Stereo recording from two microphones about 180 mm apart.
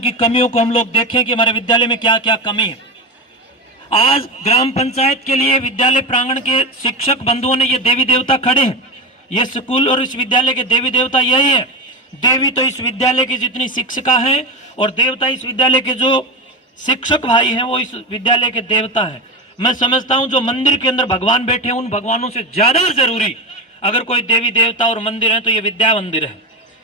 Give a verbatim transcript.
की कमियों को हम लोग देखें कि हमारे विद्यालय में क्या क्या कमी है। आज ग्राम पंचायत के लिए विद्यालय प्रांगण के शिक्षक बंधुओं ने ये देवी देवता खड़े हैं। ये स्कूल और इस विद्यालय के देवी देवता यही है। देवी तो इस विद्यालय की जितनी शिक्षिका है और देवता इस विद्यालय के जो शिक्षक भाई हैं वो इस विद्यालय के देवता हैं। मैं समझता हूं जो मंदिर के अंदर भगवान बैठे हैं उन भगवानों से ज्यादा जरूरी अगर कोई देवी देवता और मंदिर है तो ये विद्या मंदिर है।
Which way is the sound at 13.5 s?
45° left (ahead or behind).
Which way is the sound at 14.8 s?
30° left (ahead or behind).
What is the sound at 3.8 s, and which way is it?
A man's voice, 30° left (ahead or behind).